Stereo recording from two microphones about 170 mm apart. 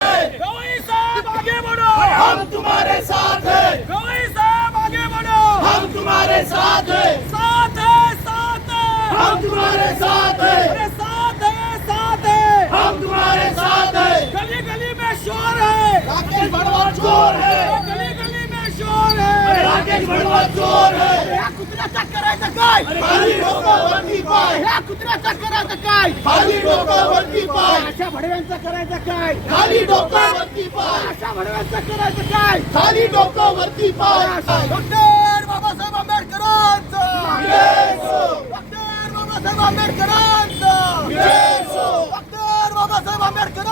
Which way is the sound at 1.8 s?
10° right (ahead or behind).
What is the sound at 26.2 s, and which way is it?
A man's voice, 40° left (ahead or behind).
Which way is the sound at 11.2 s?
Centre (ahead or behind).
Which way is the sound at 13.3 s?
10° right (ahead or behind).